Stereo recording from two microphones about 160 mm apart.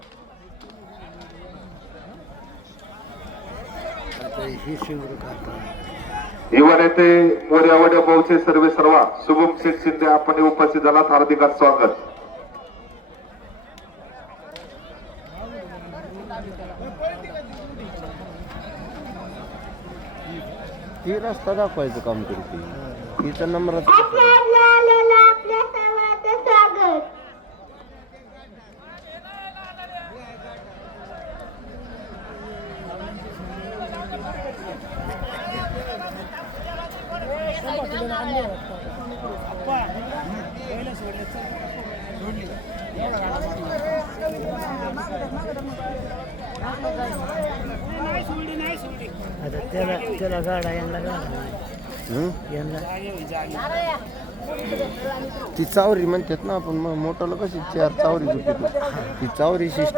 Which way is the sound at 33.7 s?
20° right (ahead or behind).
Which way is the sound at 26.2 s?
45° right (ahead or behind).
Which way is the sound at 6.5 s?
75° right (ahead or behind).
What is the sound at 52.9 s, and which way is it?
Speech, 40° right (ahead or behind).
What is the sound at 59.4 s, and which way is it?
Speech, 10° right (ahead or behind).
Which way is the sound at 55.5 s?
20° right (ahead or behind).